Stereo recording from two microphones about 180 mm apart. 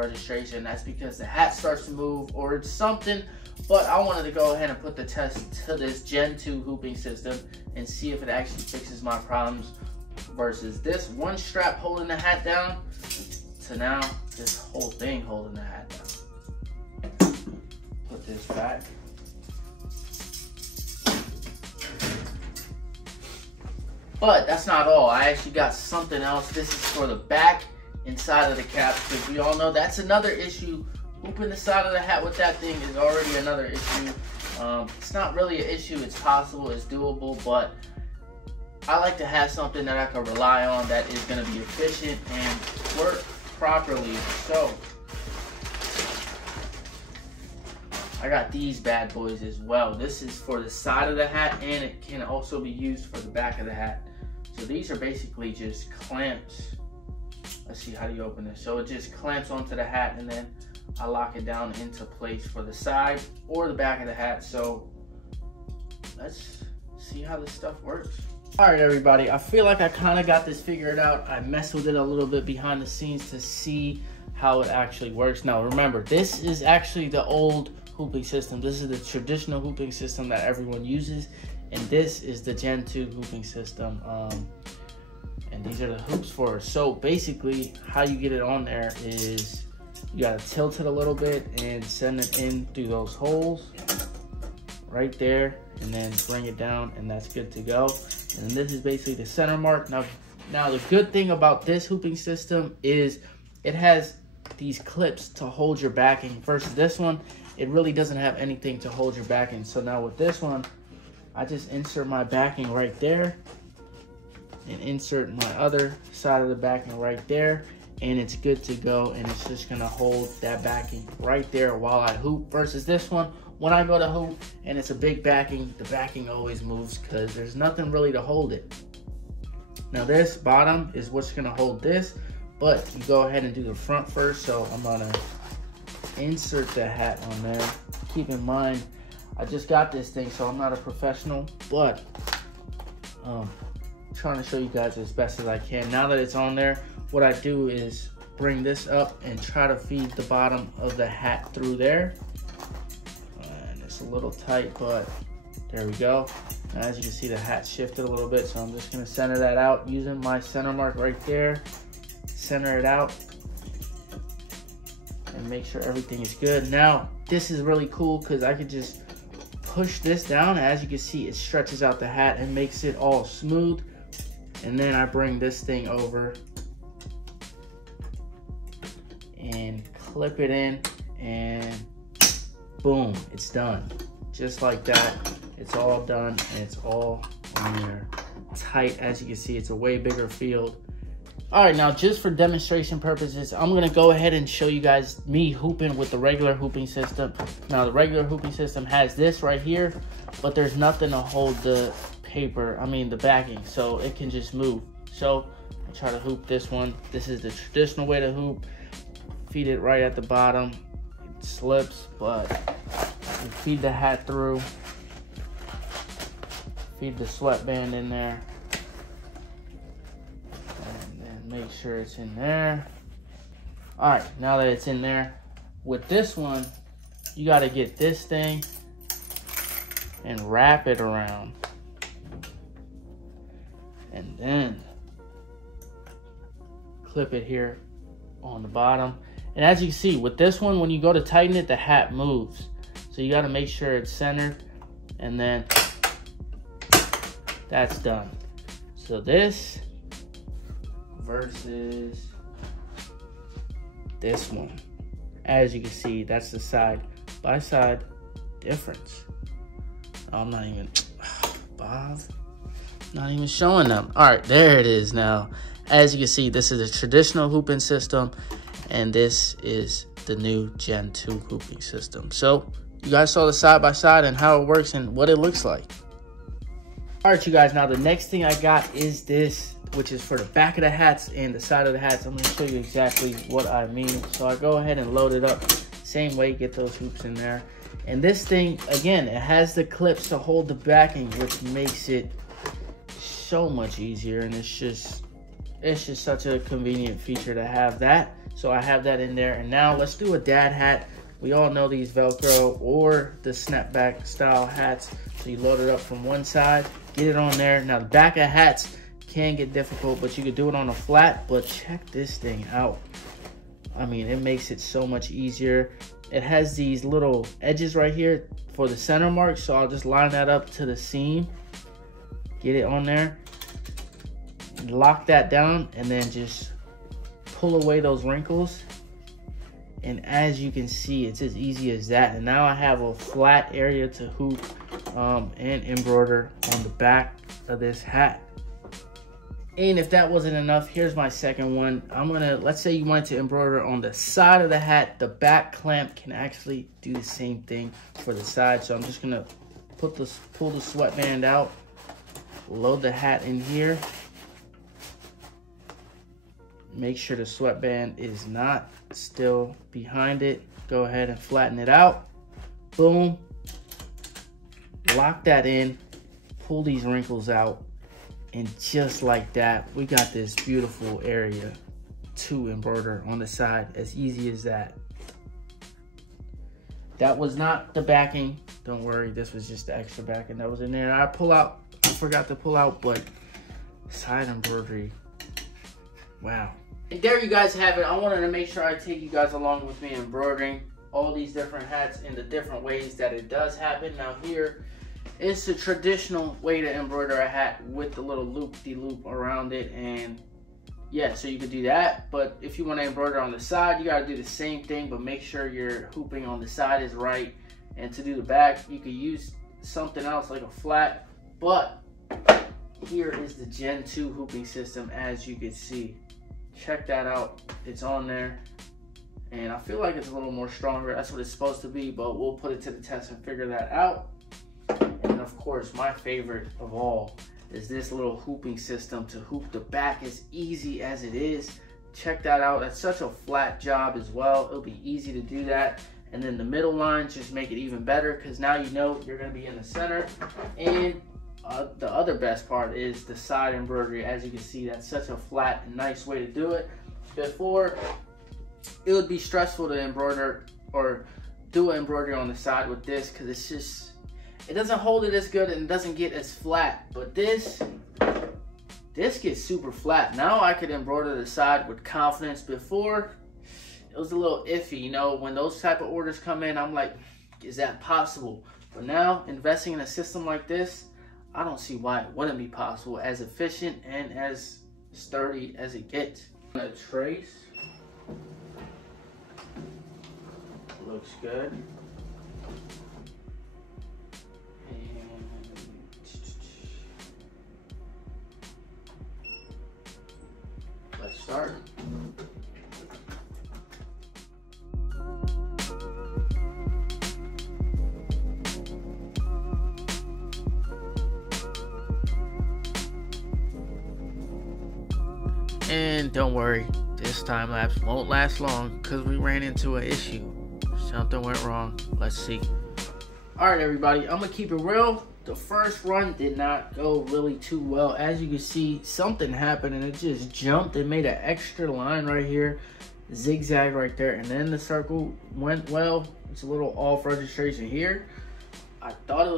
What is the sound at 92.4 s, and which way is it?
Speech, 40° right (ahead or behind).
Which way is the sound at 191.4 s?
35° right (ahead or behind).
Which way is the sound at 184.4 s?
50° right (ahead or behind).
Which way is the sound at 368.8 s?
45° right (ahead or behind).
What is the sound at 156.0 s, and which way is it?
Speech, 45° right (ahead or behind).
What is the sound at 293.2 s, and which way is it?
Speech, 35° right (ahead or behind).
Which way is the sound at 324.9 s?
45° right (ahead or behind).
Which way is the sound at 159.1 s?
25° right (ahead or behind).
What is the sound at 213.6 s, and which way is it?
Speech, 25° right (ahead or behind).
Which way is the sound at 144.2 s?
25° right (ahead or behind).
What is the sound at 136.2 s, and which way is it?
Speech, 50° right (ahead or behind).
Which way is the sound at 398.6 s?
Centre (ahead or behind).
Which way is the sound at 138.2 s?
30° right (ahead or behind).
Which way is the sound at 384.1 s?
60° right (ahead or behind).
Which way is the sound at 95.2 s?
40° right (ahead or behind).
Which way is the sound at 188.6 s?
55° right (ahead or behind).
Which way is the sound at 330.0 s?
50° right (ahead or behind).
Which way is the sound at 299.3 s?
45° right (ahead or behind).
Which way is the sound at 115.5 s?
40° right (ahead or behind).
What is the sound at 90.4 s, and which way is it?
Speech, 35° right (ahead or behind).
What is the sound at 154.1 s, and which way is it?
Speech, 45° right (ahead or behind).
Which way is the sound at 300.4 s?
60° right (ahead or behind).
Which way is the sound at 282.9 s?
35° right (ahead or behind).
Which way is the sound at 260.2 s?
45° right (ahead or behind).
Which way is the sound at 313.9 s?
45° right (ahead or behind).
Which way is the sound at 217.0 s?
25° right (ahead or behind).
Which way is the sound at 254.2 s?
45° right (ahead or behind).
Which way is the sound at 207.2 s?
40° right (ahead or behind).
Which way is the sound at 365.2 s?
50° right (ahead or behind).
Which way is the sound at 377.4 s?
25° right (ahead or behind).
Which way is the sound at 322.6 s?
45° right (ahead or behind).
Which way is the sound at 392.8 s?
Centre (ahead or behind).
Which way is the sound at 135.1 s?
15° right (ahead or behind).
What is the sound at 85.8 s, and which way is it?
Speech, 45° right (ahead or behind).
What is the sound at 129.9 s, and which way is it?
Speech, 50° right (ahead or behind).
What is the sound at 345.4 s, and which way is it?
Speech, 50° right (ahead or behind).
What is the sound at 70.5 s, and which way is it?
Speech, 55° right (ahead or behind).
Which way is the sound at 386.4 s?
60° right (ahead or behind).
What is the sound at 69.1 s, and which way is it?
Speech, 50° right (ahead or behind).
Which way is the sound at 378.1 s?
55° right (ahead or behind).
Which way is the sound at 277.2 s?
50° right (ahead or behind).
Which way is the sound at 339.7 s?
65° right (ahead or behind).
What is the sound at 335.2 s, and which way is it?
Speech, 50° right (ahead or behind).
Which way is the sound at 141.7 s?
40° right (ahead or behind).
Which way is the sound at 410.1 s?
Centre (ahead or behind).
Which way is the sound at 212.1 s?
30° right (ahead or behind).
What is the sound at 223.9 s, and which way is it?
Speech, 30° right (ahead or behind).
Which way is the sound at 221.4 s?
25° right (ahead or behind).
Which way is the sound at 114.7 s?
35° right (ahead or behind).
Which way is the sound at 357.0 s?
50° right (ahead or behind).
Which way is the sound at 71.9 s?
35° right (ahead or behind).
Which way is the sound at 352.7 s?
55° right (ahead or behind).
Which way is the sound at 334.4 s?
Centre (ahead or behind).